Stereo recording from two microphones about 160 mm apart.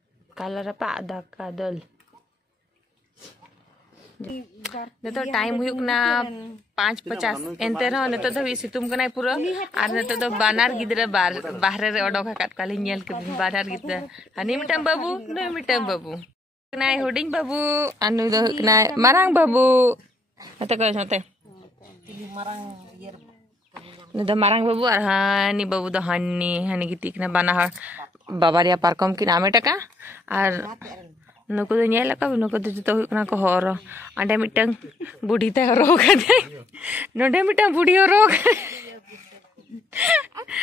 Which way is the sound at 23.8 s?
35° right (ahead or behind).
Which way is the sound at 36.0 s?
Centre (ahead or behind).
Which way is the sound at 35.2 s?
5° left (ahead or behind).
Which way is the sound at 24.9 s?
5° right (ahead or behind).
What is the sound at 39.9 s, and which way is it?
Speech, 10° right (ahead or behind).